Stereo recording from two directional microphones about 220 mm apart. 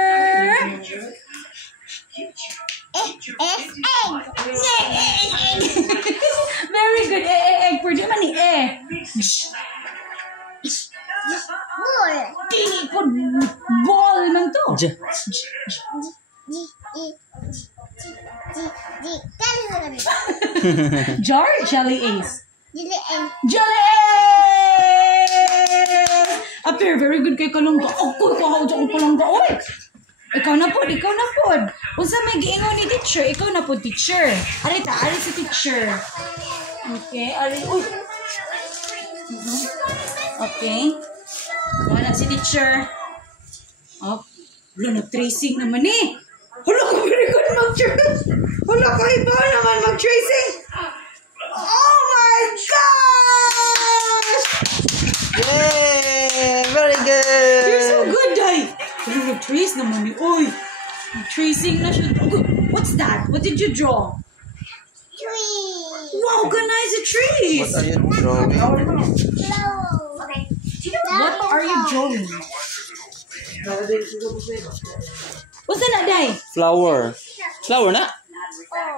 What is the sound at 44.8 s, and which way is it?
A man's voice, 40° left (ahead or behind).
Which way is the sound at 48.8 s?
40° left (ahead or behind).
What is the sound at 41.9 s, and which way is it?
A woman's voice, 40° left (ahead or behind).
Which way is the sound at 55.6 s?
20° left (ahead or behind).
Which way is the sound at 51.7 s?
40° left (ahead or behind).